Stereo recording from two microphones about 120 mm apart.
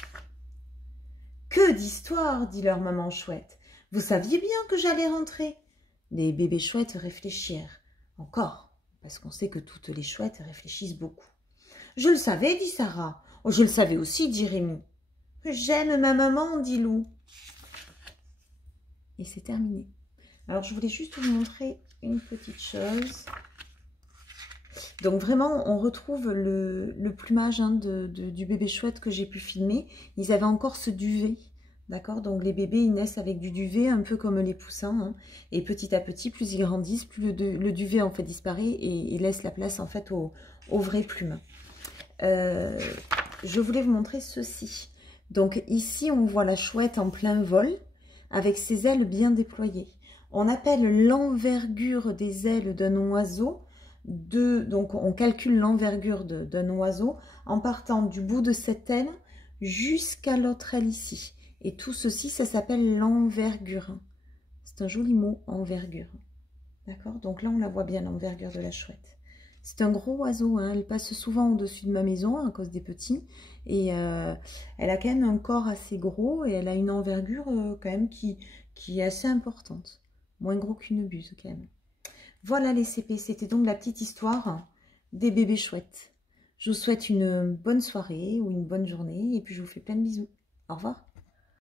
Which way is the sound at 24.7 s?
30° left (ahead or behind).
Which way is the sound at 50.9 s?
40° left (ahead or behind).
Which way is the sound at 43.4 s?
25° left (ahead or behind).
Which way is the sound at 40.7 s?
25° left (ahead or behind).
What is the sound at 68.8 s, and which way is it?
Speech, 30° left (ahead or behind).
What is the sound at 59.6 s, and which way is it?
Speech, 25° left (ahead or behind).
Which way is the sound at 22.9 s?
30° right (ahead or behind).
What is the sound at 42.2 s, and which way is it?
Speech, 30° left (ahead or behind).